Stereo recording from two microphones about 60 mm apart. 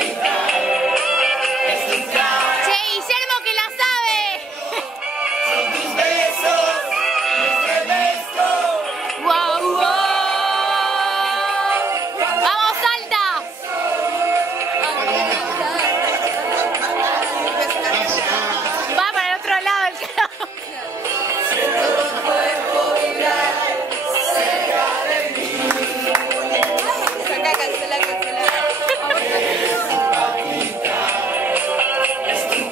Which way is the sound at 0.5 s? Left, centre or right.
Centre.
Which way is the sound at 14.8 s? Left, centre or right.
Right.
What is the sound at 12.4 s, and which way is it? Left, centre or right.
Music, centre.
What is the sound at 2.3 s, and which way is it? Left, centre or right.
Child singing, centre.